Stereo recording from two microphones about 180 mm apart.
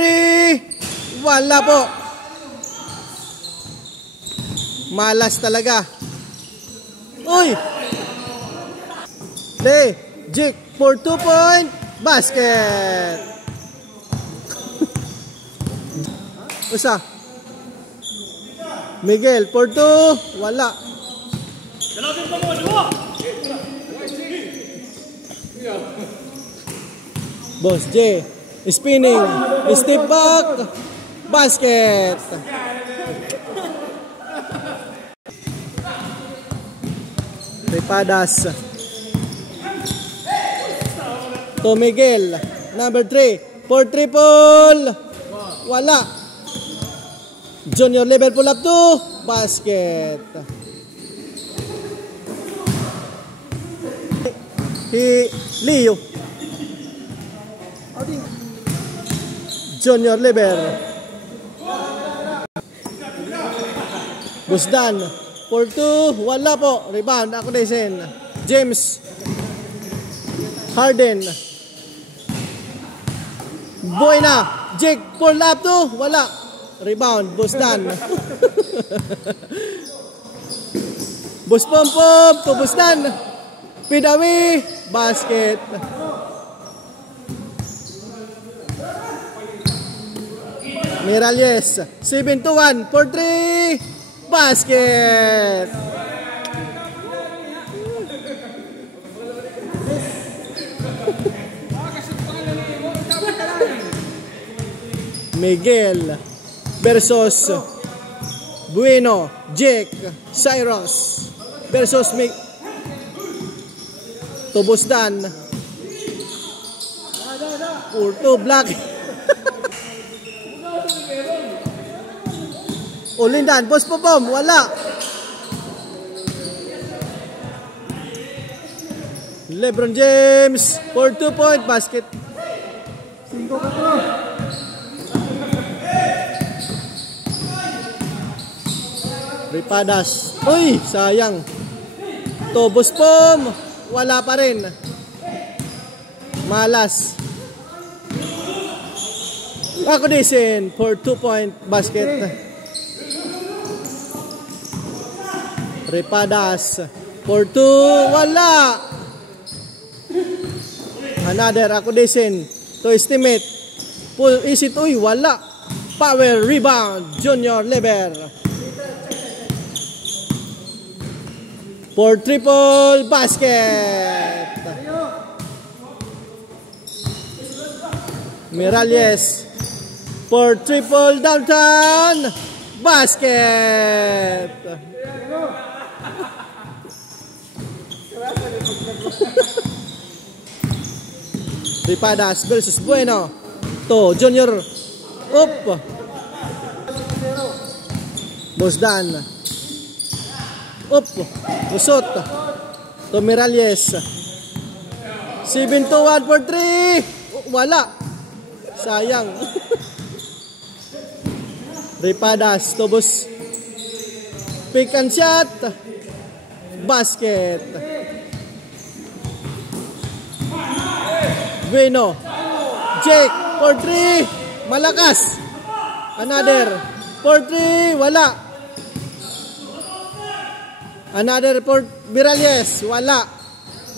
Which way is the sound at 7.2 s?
30° left (ahead or behind).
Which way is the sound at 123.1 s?
20° left (ahead or behind).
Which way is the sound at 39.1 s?
5° right (ahead or behind).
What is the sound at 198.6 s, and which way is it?
Speech, 20° left (ahead or behind).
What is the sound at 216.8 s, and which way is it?
A man's voice, 30° left (ahead or behind).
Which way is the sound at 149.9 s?
30° left (ahead or behind).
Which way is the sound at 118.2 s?
30° left (ahead or behind).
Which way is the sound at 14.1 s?
10° right (ahead or behind).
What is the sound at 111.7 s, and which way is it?
Speech, 35° left (ahead or behind).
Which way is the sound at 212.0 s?
25° left (ahead or behind).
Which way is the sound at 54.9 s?
15° left (ahead or behind).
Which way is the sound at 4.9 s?
25° left (ahead or behind).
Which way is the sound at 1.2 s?
25° left (ahead or behind).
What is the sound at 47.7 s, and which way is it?
A man's voice, 30° left (ahead or behind).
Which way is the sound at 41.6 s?
30° left (ahead or behind).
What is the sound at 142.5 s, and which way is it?
A man's voice, 30° left (ahead or behind).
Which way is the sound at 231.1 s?
30° left (ahead or behind).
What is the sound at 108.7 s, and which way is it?
Speech, 30° left (ahead or behind).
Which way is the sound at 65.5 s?
30° left (ahead or behind).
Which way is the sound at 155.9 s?
30° left (ahead or behind).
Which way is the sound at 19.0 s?
20° left (ahead or behind).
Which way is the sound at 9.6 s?
20° left (ahead or behind).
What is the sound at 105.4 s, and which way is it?
Speech, 30° left (ahead or behind).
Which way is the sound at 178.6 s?
25° left (ahead or behind).